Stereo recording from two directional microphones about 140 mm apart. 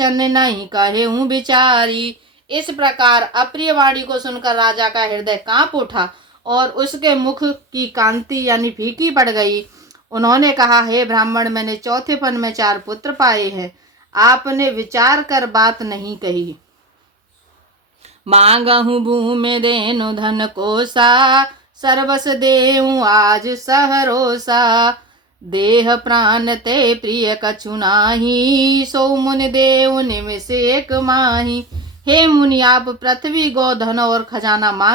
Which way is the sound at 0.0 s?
30° right (ahead or behind).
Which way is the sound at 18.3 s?
45° right (ahead or behind).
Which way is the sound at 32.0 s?
30° right (ahead or behind).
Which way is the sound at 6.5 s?
30° right (ahead or behind).